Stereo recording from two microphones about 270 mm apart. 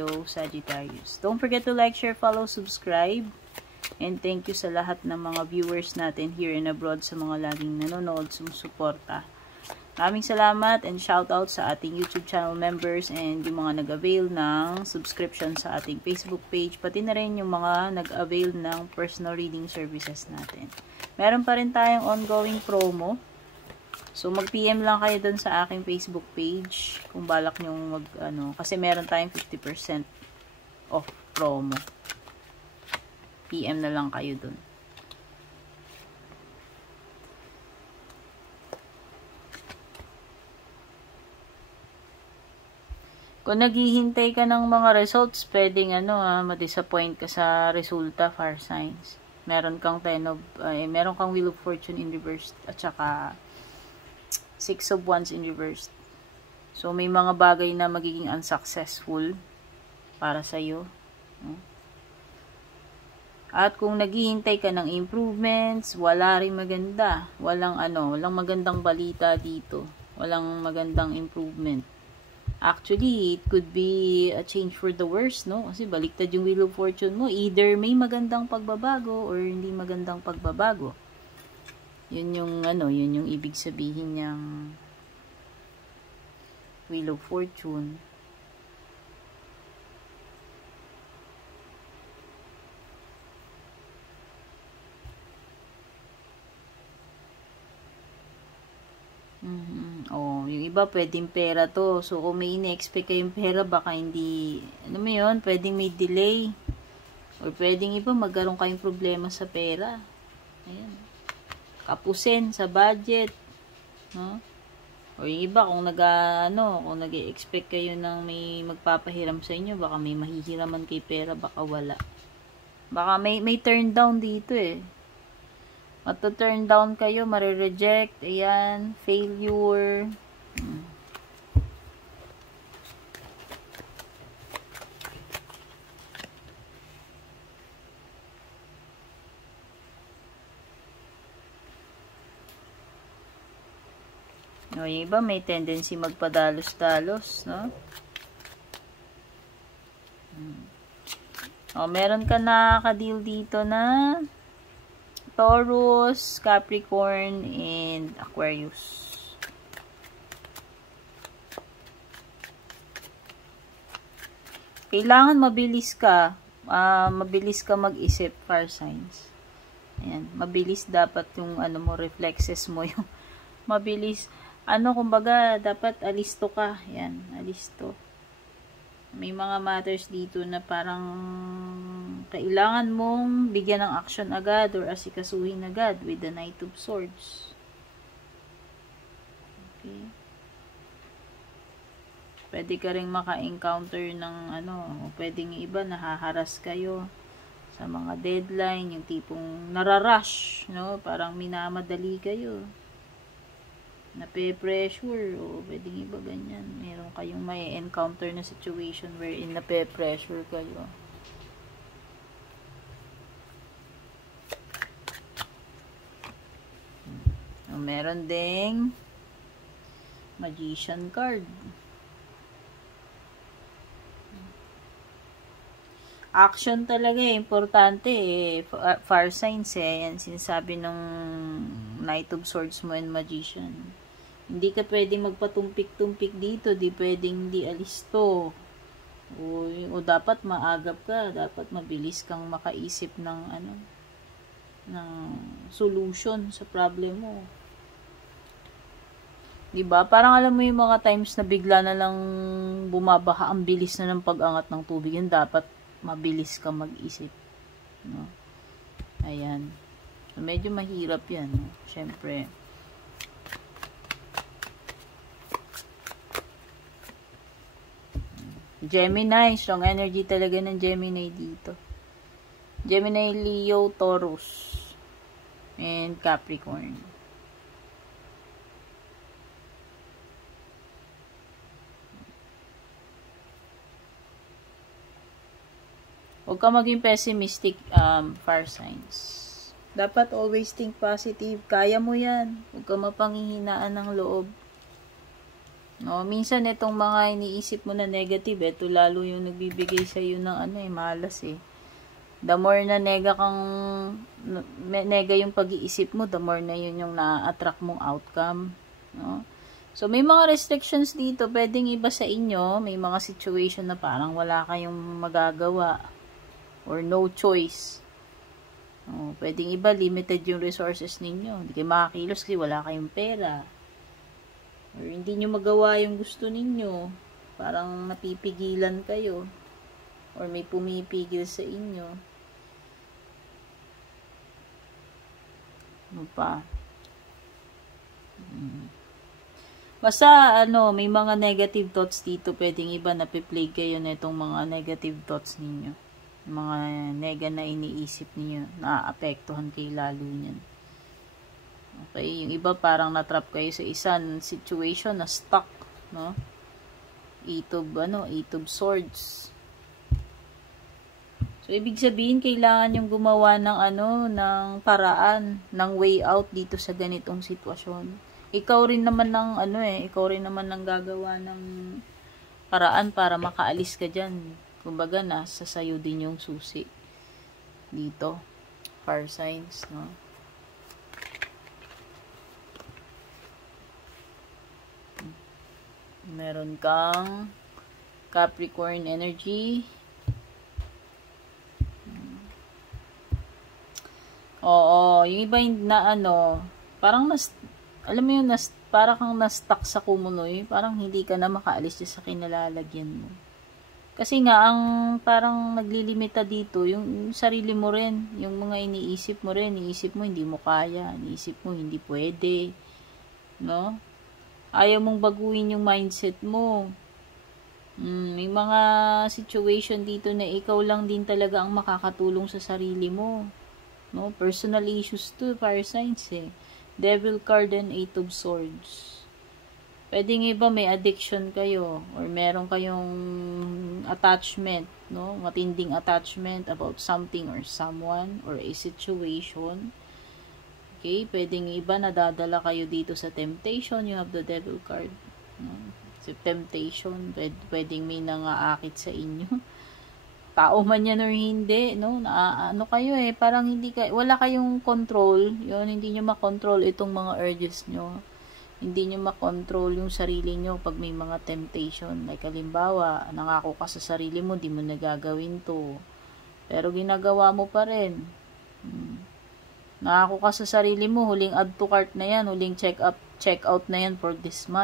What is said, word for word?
Sagittarius. Don't forget to like, share, follow, subscribe. And thank you sa lahat ng mga viewers natin here and abroad, sa mga laging nanonood, sumusuporta. Maraming salamat and shout out sa ating YouTube channel members and yung mga nag-avail ng subscription sa ating Facebook page, pati na rin yung mga nag-avail ng personal reading services natin. Meron pa rin tayong ongoing promo. So, mag-P M lang kayo dun sa aking Facebook page kung balak nyong mag, ano, kasi meron tayong fifty percent off promo. P M na lang kayo dun. Kung naghihintay ka ng mga results, pwedeng ano, ah, ma-disappoint ka sa resulta, fire signs. Meron kang ten of, uh, meron kang Wheel of Fortune in reverse at saka Six of Wands in reverse. So, may mga bagay na magiging unsuccessful para sa'yo. At kung naghihintay ka ng improvements, wala rin maganda. Walang ano, walang magandang balita dito. Walang magandang improvement. Actually, it could be a change for the worse, no? Kasi baliktad yung Wheel of Fortune mo. Either may magandang pagbabago or hindi magandang pagbabago. Yun yung ano, yun yung ibig sabihin niyang Wheel of Fortune. Mm-hmm. Oh, yung iba pwedeng pera to. So kung may ine-expect kayong pera, baka hindi, ano mo yun, pwedeng may delay. Or pwedeng iba magkaroon kayong problema sa pera. Ayan. Kapusin sa budget, no? O yung iba kung nag ano, kung nag-expect kayo ng may magpapahiram sa inyo, baka may mahihiraman kay pera, baka wala. Baka may may turn down dito eh. Mato-turn down kayo, mare-reject, ayan, failure. Hmm. No, yung iba may tendency magpadalos-dalos, no? Hmm. O, meron ka nakaka-deal dito na Taurus, Capricorn, and Aquarius. Kailangan mabilis ka. Uh, mabilis ka mag-isip, fire signs. Ayan, mabilis dapat yung ano mo, reflexes mo yung mabilis. Ano, kumbaga, dapat alisto ka. Yan, alisto. May mga matters dito na parang kailangan mong bigyan ng action agad or asikasuhin agad with the Knight of Swords. Okay. Pwede ka rin maka-encounter ng ano, pwedeng iba nahaharas kayo sa mga deadline, yung tipong nararush, no? Parang minamadali kayo. Nape-pressure, o pwedeng iba ganyan. Meron kayong may encounter na situation wherein nape-pressure kayo. O, meron ding Magician card. Action talaga eh, importante eh. Fire signs eh. Yan sinasabi ng Knight of Swords mo and Magician. Hindi ka pwedeng magpatumpik-tumpik dito. Di pwedeng di alisto. O, o dapat maagap ka. Dapat mabilis kang makaisip ng ano, ng solution sa problem mo. Diba? Parang alam mo yung mga times na bigla na lang bumabaha, ang bilis na ng pag-angat ng tubig. Yun dapat mabilis ka mag-isip. No? Ayan. So, medyo mahirap yan. No? Siyempre. Gemini. Strong energy talaga ng Gemini dito. Gemini, Leo, Taurus, and Capricorn. Huwag ka maging pessimistic, um, fire signs. Dapat always think positive. Kaya mo yan. Huwag ka mapanghihinaan ng loob. No, minsan itong mga iniisip mo na negative, ito lalo yung nagbibigay sa iyo ng ano eh, malas eh. The more na nega kang, nega yung pag-iisip mo, the more na yun yung na-attract mong outcome. No? So, may mga restrictions dito. Pwedeng iba sa inyo. May mga situation na parang wala kayong magagawa. Or no choice. Oh, pwedeng iba, limited yung resources ninyo. Hindi kayo makakilos kasi wala kayong pera. Or hindi nyo magawa yung gusto ninyo. Parang napipigilan kayo. Or may pumipigil sa inyo. Ano pa? Hmm. Basta, ano, may mga negative thoughts dito. Pwedeng iba napiplague kayo na itong mga negative thoughts ninyo. Mga nega na iniisip niyo, naapektuhan kayo lalo niyan. Okay, yung iba parang natrap kayo sa isang situation na stuck, no? Eight of, ano, eight of swords. So, ibig sabihin, kailangan yung gumawa ng, ano, ng paraan, ng way out dito sa ganitong sitwasyon. Ikaw rin naman ng, ano eh, ikaw rin naman ng gagawa ng paraan para makaalis ka dyan. Kumbaga, nasa sayo din yung susi. Dito. Fire signs, no? Meron kang Capricorn energy. Oo, yung iba na ano, parang nas, alam mo yun, nas, parang kang na-stuck sa kumunoy, parang hindi ka na makaalis sa kinalalagyan mo. Kasi nga, ang parang naglilimita dito, yung sarili mo rin, yung mga iniisip mo rin, iniisip mo hindi mo kaya, iniisip mo hindi pwede, no? Ayaw mong baguhin yung mindset mo. Hmm, may mga situation dito na ikaw lang din talaga ang makakatulong sa sarili mo. No? Personal issues to, fire signs eh. Devil card and eight of swords. Pwede nga iba may addiction kayo or meron kayong attachment, no? Matinding attachment about something or someone or a situation. Okay? Pwede nga iba nadadala kayo dito sa temptation. You have the devil card. No? Sa temptation, pwedeng may nangaakit sa inyo. Tao man yan or hindi, no? Na, ano kayo eh, parang hindi kayo, wala kayong control. Yun, hindi nyo makontrol itong mga urges nyo. Hindi nyo makontrol yung sarili nyo pag may mga temptation. Like, halimbawa, nangako ka sa sarili mo, di mo nagagawin to. Pero ginagawa mo pa rin. Hmm. Nangako ka sa sarili mo, huling add to cart na yan, huling check up, check out na yan for this month.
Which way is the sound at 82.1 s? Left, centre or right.
Centre.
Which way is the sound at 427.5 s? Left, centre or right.
Centre.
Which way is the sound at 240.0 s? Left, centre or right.
Centre.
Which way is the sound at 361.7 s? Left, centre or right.
Centre.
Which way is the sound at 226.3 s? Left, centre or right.
Centre.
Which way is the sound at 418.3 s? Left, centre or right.
Right.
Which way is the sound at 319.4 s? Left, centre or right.
Centre.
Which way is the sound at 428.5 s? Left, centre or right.
Right.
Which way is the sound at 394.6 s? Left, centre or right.
Centre.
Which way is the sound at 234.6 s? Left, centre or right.
Centre.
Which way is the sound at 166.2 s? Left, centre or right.
Centre.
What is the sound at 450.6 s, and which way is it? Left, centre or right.
Speech, centre.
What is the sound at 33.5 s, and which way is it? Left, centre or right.
Speech, centre.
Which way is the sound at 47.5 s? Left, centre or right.
Centre.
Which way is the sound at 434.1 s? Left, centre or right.
Centre.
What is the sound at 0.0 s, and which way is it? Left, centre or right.
A woman's voice, centre.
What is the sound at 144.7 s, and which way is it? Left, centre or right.
Speech, centre.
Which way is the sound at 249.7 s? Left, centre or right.
Centre.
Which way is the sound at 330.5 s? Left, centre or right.
Centre.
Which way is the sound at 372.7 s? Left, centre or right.
Centre.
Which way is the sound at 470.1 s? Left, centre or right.
Centre.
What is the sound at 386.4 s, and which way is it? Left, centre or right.
A woman's voice, centre.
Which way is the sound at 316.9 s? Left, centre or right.
Centre.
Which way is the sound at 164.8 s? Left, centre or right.
Centre.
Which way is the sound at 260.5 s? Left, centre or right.
Centre.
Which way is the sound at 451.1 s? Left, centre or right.
Centre.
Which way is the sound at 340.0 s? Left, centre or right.
Centre.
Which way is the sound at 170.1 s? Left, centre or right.
Centre.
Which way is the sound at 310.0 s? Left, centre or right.
Centre.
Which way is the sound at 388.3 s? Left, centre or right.
Centre.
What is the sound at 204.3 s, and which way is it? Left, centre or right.
Speech, centre.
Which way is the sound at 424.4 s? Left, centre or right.
Centre.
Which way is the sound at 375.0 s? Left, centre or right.
Centre.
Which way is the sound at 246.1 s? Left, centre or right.
Centre.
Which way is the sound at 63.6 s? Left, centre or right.
Centre.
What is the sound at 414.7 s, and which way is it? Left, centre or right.
Speech, centre.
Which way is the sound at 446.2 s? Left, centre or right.
Centre.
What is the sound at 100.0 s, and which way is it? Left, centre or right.
Speech, centre.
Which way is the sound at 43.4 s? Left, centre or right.
Centre.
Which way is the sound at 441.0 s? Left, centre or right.
Centre.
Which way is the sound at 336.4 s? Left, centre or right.
Centre.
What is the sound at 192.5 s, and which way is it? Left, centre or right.
A woman's voice, centre.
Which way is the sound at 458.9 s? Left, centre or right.
Centre.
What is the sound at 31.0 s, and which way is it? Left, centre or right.
Speech, centre.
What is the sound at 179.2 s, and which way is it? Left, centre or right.
Speech, centre.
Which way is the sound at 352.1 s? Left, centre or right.
Centre.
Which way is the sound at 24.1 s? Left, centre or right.
Centre.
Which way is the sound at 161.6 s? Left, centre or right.
Centre.